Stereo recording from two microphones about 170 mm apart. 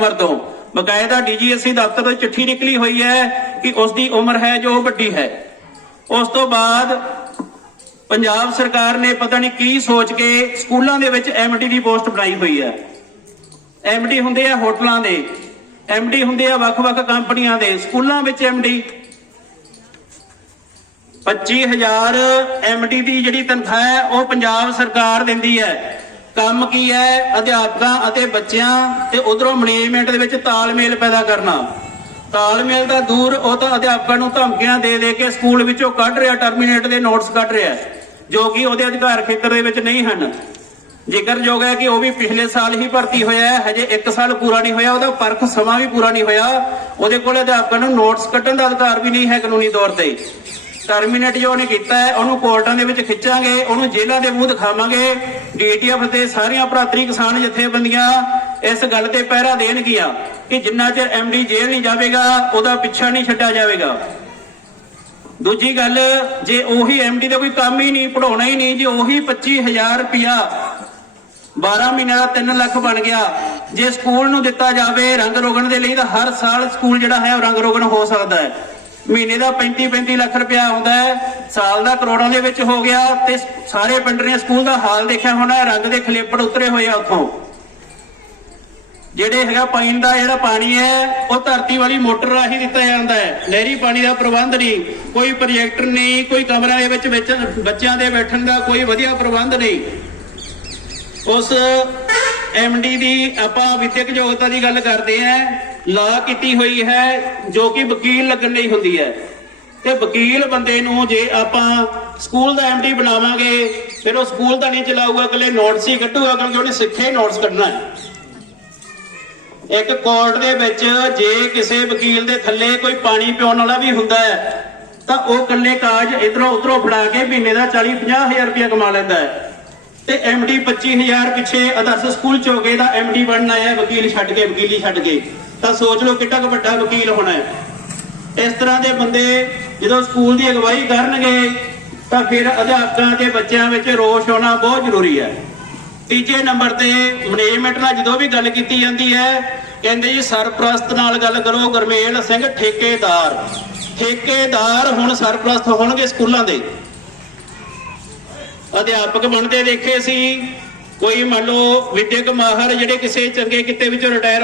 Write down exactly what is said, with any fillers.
ਤੋਂ ਬਕਾਇਦਾ ਡੀਜੀਐਸਸੀ ਦਫ਼ਤਰ ਤੋਂ ਚਿੱਠੀ ਨਿਕਲੀ ਹੋਈ ਹੈ ਕਿ ਉਸ ਦੀ ਉਮਰ ਹੈ ਜੋ ਵੱਡੀ ਹੈ। ਉਸ ਤੋਂ ਬਾਅਦ ਪੰਜਾਬ ਸਰਕਾਰ ਨੇ ਪਤਾ ਨਹੀਂ ਕੀ ਸੋਚ ਕੇ ਸਕੂਲਾਂ ਦੇ ਵਿੱਚ ਐਮਡੀ ਦੀ ਪੋਸਟ ਬਣਾਈ ਹੋਈ ਹੈ। ਐਮਡੀ ਹੁੰਦੇ ਆ ਹੋਟਲਾਂ ਦੇ, ਐਮਡੀ ਹੁੰਦੇ ਆ ਵੱਖ-ਵੱਖ ਕੰਪਨੀਆਂ ਦੇ, ਸਕੂਲਾਂ ਵਿੱਚ ਐਮਡੀ ਪੱਚੀ ਹਜ਼ਾਰ ਐਮਡੀ ਦੀ ਜਿਹੜੀ ਤਨਖਾਹ ਹੈ ਉਹ ਪੰਜਾਬ ਸਰਕਾਰ ਦਿੰਦੀ ਹੈ। ਕੰਮ ਕੀ ਹੈ? ਅਧਿਆਪਕਾਂ ਅਤੇ ਬੱਚਿਆਂ ਤੇ ਉਧਰੋਂ ਮੈਨੇਜਮੈਂਟ ਦੇ ਵਿੱਚ ਤਾਲਮੇਲ ਪੈਦਾ ਕਰਨਾ। ਤਾਲਮੇਲ ਦਾ ਦੂਰ, ਉਹ ਤਾਂ ਅਧਿਆਪਕਾਂ ਨੂੰ ਧਮਕੀਆਂ ਦੇ ਦੇ ਕੇ ਸਕੂਲ ਵਿੱਚੋਂ ਕੱਢ ਰਿਹਾ, ਟਰਮੀਨੇਟ ਦੇ ਨੋਟਿਸ ਕੱਢ ਰਿਹਾ ਜੋ ਕਿ ਉਹਦੇ ਅਧਿਕਾਰ ਖੇਤਰ ਦੇ ਵਿੱਚ ਨਹੀਂ ਹਨ। ਜ਼ਿਕਰਯੋਗ ਹੈ ਕਿ ਉਹ ਵੀ ਪਿਛਲੇ ਸਾਲ ਹੀ ਭਰਤੀ ਹੋਇਆ ਹੈ, ਹਜੇ ਇੱਕ ਸਾਲ ਪੂਰਾ ਨਹੀਂ ਹੋਇਆ, ਉਹਦਾ ਪਰਖ ਸਮਾਂ ਵੀ ਪੂਰਾ ਨਹੀਂ ਹੋਇਆ। ਉਹਦੇ ਕੋਲ ਅਧਿਆਪਕਾਂ ਨੂੰ ਨੋਟਿਸ ਕੱਢਣ ਦਾ ਅਧਿਕਾਰ ਵੀ ਨਹੀਂ ਹੈ ਕਾਨੂੰਨੀ ਤੌਰ ਤੇ। ਟਰਮੀਨੇਟ ਜੋ ਉਹਨੇ ਕੀਤਾ ਹੈ ਉਹਨੂੰ ਕੋਰਟਾਂ ਦੇ ਵਿੱਚ ਖਿੱਚਾਂਗੇ, ਉਹਨੂੰ ਜੇਲ੍ਹਾਂ ਦੇ ਮੂੰਹ ਦਿਖਾਵਾਂਗੇ। ਡੀਟੀਐਫ ਤੇ ਸਾਰੀਆਂ ਭਰਾਤਰੀ ਕਿਸਾਨ ਜਥੇਬੰਦੀਆਂ ਇਸ ਗੱਲ ਤੇ ਪਹਿਰਾ ਦੇਣਗੀਆਂ ਕਿ ਜਿੰਨਾ ਚਿਰ ਐਮਡੀ ਜੇਲ੍ਹ ਨਹੀਂ ਜਾਵੇਗਾ ਉਹਦਾ ਪਿੱਛਾ ਨਹੀਂ ਛੱਡਿਆ ਜਾਵੇਗਾ। ਦੂਜੀ ਗੱਲ, ਜੇ ਉਹੀ ਐਮਡੀ ਦਾ ਕੋਈ ਕੰਮ ਹੀ ਨਹੀਂ, ਪੜਾਉਣਾ ਹੀ ਨਹੀਂ, ਜੇ ਉਹੀ ਪੱਚੀ ਹਜ਼ਾਰ ਰੁਪਇਆ ਬਾਰਾਂ ਮਹੀਨਿਆਂ ਦਾ ਤਿੰਨ ਲੱਖ ਬਣ ਗਿਆ, ਜੇ ਸਕੂਲ ਨੂੰ ਦਿੱਤਾ ਜਾਵੇ ਰੰਗ ਰੋਗਣ ਦੇ ਲਈ ਤਾਂ ਹਰ ਸਾਲ ਸਕੂਲ ਜਿਹੜਾ ਹੈ ਉਹ ਰੰਗ ਰੋਗਣ ਹੋ ਸਕਦਾ ਹੈ। ਮਹੀਨੇ ਦਾ ਪੈਂਤੀ ਪੈਂਤੀ ਲੱਖ ਰੁਪਇਆ ਆਉਂਦਾ ਹੈ, ਸਾਲ ਦਾ ਕਰੋੜਾਂ ਦੇ ਵਿੱਚ ਹੋ ਗਿਆ। ਤੇ ਸਾਰੇ ਪਿੰਡ ਨੇ ਸਕੂਲ ਦਾ ਹਾਲ ਦੇਖਿਆ ਹੋਣਾ, ਰੰਗ ਦੇ ਖਲੇਪੜ ਉਤਰੇ ਹੋਏ ਆ ਉੱਥੋਂ। ਜਿਹੜੇ ਹੈਗਾ ਪਾਣੀ ਦਾ ਜਿਹੜਾ ਪਾਣੀ ਹੈ ਉਹ ਧਰਤੀ ਵਾਲੀ ਮੋਟਰ ਰਾਹੀਂ ਦਿੱਤਾ ਜਾਂਦਾ ਹੈ, ਨਹਿਰੀ ਪਾਣੀ ਦਾ ਪ੍ਰਬੰਧ ਨਹੀਂ, ਕੋਈ ਪ੍ਰੋਜੈਕਟਰ ਨਹੀਂ, ਕੋਈ ਕਮਰਿਆਂ ਦੇ ਵਿੱਚ ਬੱਚਿਆਂ ਦੇ ਬੈਠਣ ਦਾ ਕੋਈ ਵਧੀਆ ਪ੍ਰਬੰਧ ਨਹੀਂ। ਉਸ ਐਮਡੀ ਦੀ ਆਪਾਂ ਵਿਦਿਅਕ ਯੋਗਤਾ ਦੀ ਗੱਲ ਕਰਦੇ ਹਾਂ, ਲਾ ਕੀਤੀ ਹੋਈ ਹੈ ਜੋ ਕਿ ਵਕੀਲ ਲੱਗਣ ਲਈ ਹੁੰਦੀ ਹੈ। ਤੇ ਵਕੀਲ ਬੰਦੇ ਨੂੰ ਜੇ ਆਪਾਂ ਸਕੂਲ ਦਾ ਐਮਡੀ ਬਣਾਵਾਂਗੇ ਫਿਰ ਉਹ ਸਕੂਲ ਤਾਂ ਨਹੀਂ ਚਲਾਊਗਾ, ਇਕੱਲੇ ਨੋਟਿਸ ਹੀ ਕੱਢੂਗਾ, ਕਿਉਂਕਿ ਉਹਨੇ ਸਿੱਖਿਆ ਹੀ ਨੋਟਿਸ ਕੱਢਣਾ ਹੈ। ਇੱਕ ਕੋਰਟ ਦੇ ਵਿੱਚ ਜੇ ਕਿਸੇ ਵਕੀਲ ਦੇ ਥੱਲੇ ਕੋਈ ਪਾਣੀ ਪਿਉਣ ਵਾਲਾ ਵੀ ਹੁੰਦਾ ਹੈ ਤਾਂ ਉਹ ਇਕੱਲੇ ਕਾਜ ਇਧਰੋਂ ਉਧਰੋਂ ਫੜਾ ਕੇ ਮਹੀਨੇ ਦਾ ਚਾਲੀ ਪੰਜਾਹ ਹਜ਼ਾਰ ਰੁਪਇਆ ਕਮਾ ਲੈਂਦਾ ਹੈ। ਤੇ ਐਮਡੀ ਪੱਚੀ ਹਜ਼ਾਰ ਪਿੱਛੇ ਆਦਰਸ਼ ਸਕੂਲ ਚੋਗੇ ਦਾ ਐਮਡੀ ਬਣਨਾ ਹੈ, ਵਕੀਲ ਛੱਡ ਕੇ, ਵਕੀਲੀ ਛੱਡ ਕੇ। ਤਾਂ ਸੋਚ ਲਓ ਕਿੱਡਾ ਕੁ ਵੱਡਾ ਵਕੀਲ ਹੋਣਾ ਹੈ। ਇਸ ਤਰ੍ਹਾਂ ਦੇ ਬੰਦੇ ਜਦੋਂ ਸਕੂਲ ਦੀ ਅਗਵਾਈ ਕਰਨਗੇ ਤਾਂ ਫਿਰ ਅਧਿਆਪਕਾਂ ਤੇ ਬੱਚਿਆਂ ਵਿੱਚ ਰੋਸ਼ ਹੋਣਾ ਬਹੁਤ ਜ਼ਰੂਰੀ ਹੈ। ਤੀਜੇ ਨੰਬਰ ਤੇ ਮੈਨੇਜਮੈਂਟ ਨਾਲ ਜਦੋਂ ਵੀ ਗੱਲ ਕੀਤੀ ਜਾਂਦੀ ਹੈ ਕਹਿੰਦੇ ਜੀ ਸਰਪ੍ਰਸਤ ਨਾਲ ਗੱਲ ਕਰੋ। ਗੁਰਮੇਲ ਸਿੰਘ ਠੇਕੇਦਾਰ, ਠੇਕੇਦਾਰ ਹੁਣ ਸਰਪ੍ਰਸਤ ਹੋਣਗੇ ਸਕੂਲਾਂ ਦੇ। ਅਧਿਆਪਕ ਬਣਦੇ ਦੇਖੇ ਸੀ, ਕੋਈ ਮੰਨ ਲਓ ਵਿਦਿਅਕ ਮਾਹਰ ਜਿਹੜੇ ਕਿਸੇ ਚੰਗੇ ਕਿੱਤੇ ਵਿੱਚੋਂ ਰਿਟਾਇਰ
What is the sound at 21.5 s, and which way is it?
Speech, 5° right (ahead or behind).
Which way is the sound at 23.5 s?
5° right (ahead or behind).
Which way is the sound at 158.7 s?
55° left (ahead or behind).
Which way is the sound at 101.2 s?
70° left (ahead or behind).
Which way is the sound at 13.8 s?
15° left (ahead or behind).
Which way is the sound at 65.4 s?
15° left (ahead or behind).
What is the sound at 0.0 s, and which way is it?
A man's voice, 15° left (ahead or behind).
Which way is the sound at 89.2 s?
15° left (ahead or behind).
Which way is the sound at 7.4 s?
20° left (ahead or behind).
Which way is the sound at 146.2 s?
20° left (ahead or behind).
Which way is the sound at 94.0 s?
60° left (ahead or behind).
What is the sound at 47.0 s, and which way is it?
A man's voice, 20° left (ahead or behind).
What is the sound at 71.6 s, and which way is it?
A man's voice, 20° left (ahead or behind).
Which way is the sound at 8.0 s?
15° left (ahead or behind).